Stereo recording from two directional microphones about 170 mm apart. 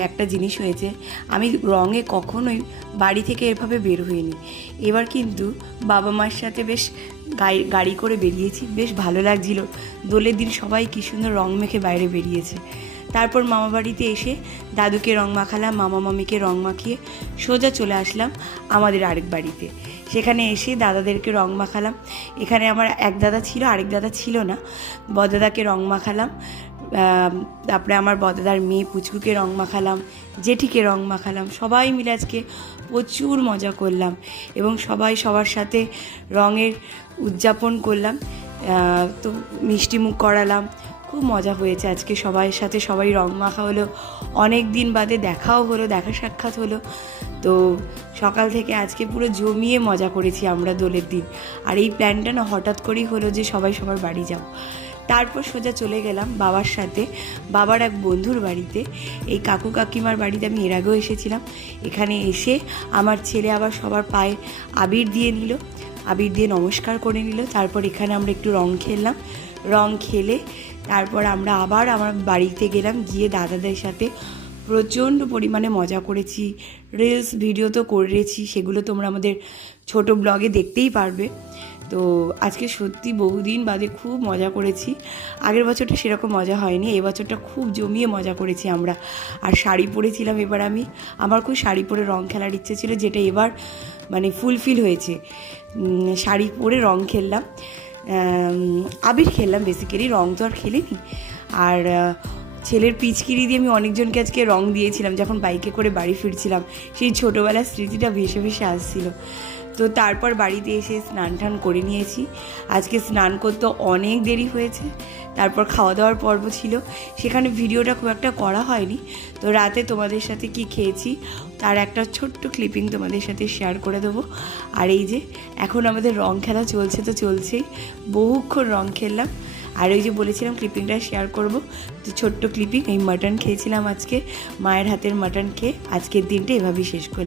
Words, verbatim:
একটা জিনিস হয়েছে, আমি রঙে কখনোই বাড়ি থেকে এভাবে বের হইনি। এবার কিন্তু বাবা মার সাথে বেশ গাড়ি করে বেরিয়েছি, বেশ ভালো লাগছিল। দোলের দিন সবাই কী সুন্দর রং মেখে বাইরে বেরিয়েছে। তারপর মামা বাড়িতে এসে দাদুকে রং মাখালাম, মামা মামিকে রং মাখিয়ে সোজা চলে আসলাম আমাদের আরেক বাড়িতে। সেখানে এসে দাদাদেরকে রং মাখালাম। এখানে আমার এক দাদা ছিল, আরেক দাদা ছিল না। বড়দাদাকে রং মাখালাম, তারপরে আমার বড়দাদার মেয়ে পুচকুকে রং মাখালাম, জেঠিকে রং মাখালাম। সবাই মিলে আজকে প্রচুর মজা করলাম এবং সবাই সবার সাথে রঙের উদযাপন করলাম। তো মিষ্টি মুখ করালাম, খুব মজা হয়েছে আজকে। সবাইয়ের সাথে সবাই রং মাখা হলো, অনেক দিন বাদে দেখাও হলো, দেখা সাক্ষাৎ হলো। তো সকাল থেকে আজকে পুরো জমিয়ে মজা করেছি আমরা দোলের দিন। আর এই প্ল্যানটা না হঠাৎ করেই হলো যে সবাই সবার বাড়ি যাও। তারপর সোজা চলে গেলাম বাবার সাথে বাবার এক বন্ধুর বাড়িতে। এই কাকু কাকিমার বাড়িতে আমি এর আগেও এসেছিলাম। এখানে এসে আমার ছেলে আবার সবার পায়ে আবির দিয়ে নিল, আবির দিয়ে নমস্কার করে নিল। তারপর এখানে আমরা একটু রং খেললাম। রং খেলে তারপর আমরা আবার আমার বাড়িতে গেলাম, গিয়ে দাদাদের সাথে প্রচণ্ড পরিমাণে মজা করেছি। রিলস ভিডিও তো করেছি, সেগুলো তোমরা আমাদের ছোট ব্লগে দেখতেই পারবে। তো আজকে সত্যি বহুদিন বাদে খুব মজা করেছি। আগের বছরটা সেরকম মজা হয়নি, এবছরটা খুব জমিয়ে মজা করেছি আমরা। আর শাড়ি পরেছিলাম এবার আমি, আমার খুব শাড়ি পরে রং খেলার ইচ্ছে ছিল, যেটা এবার মানে ফুলফিল হয়েছে। শাড়ি পরে রং খেললাম, আবির খেললাম বেসিক্যালি, রং তো আর খেলিনি। আর ছেলের পিচকিরি দিয়ে আমি অনেকজনকে আজকে রং দিয়েছিলাম যখন বাইকে করে বাড়ি ফিরছিলাম। সেই ছোটোবেলার স্মৃতিটা ভেসে ভেসে আসছিল। তো তারপর বাড়িতে এসে স্নান টান করে নিয়েছি। আজকে স্নান করতে অনেক দেরি হয়েছে। তারপর খাওয়া দাওয়ার পর্ব ছিল, সেখানে ভিডিওটা খুব একটা করা হয়নি। তো রাতে তোমাদের সাথে কি খেয়েছি তার একটা ছোট্ট ক্লিপিং তোমাদের সাথে শেয়ার করে দেবো। আর এই যে এখন আমাদের রং খেলা চলছে, তো চলছেই, বহুক্ষণ রং খেললাম। আর ওই যে বলেছিলাম ক্লিপিংটা শেয়ার করব, তো ছোট্ট ক্লিপিং। এই মাটন খেয়েছিলাম আজকে, মায়ের হাতের মাটন খেয়ে আজকের দিনটা এভাবেই শেষ করি।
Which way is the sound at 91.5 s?
45° right (ahead or behind).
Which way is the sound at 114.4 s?
45° right (ahead or behind).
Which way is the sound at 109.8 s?
45° right (ahead or behind).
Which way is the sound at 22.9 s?
50° right (ahead or behind).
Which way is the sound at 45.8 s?
45° right (ahead or behind).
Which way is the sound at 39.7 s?
55° right (ahead or behind).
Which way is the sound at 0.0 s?
45° right (ahead or behind).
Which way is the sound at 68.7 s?
45° right (ahead or behind).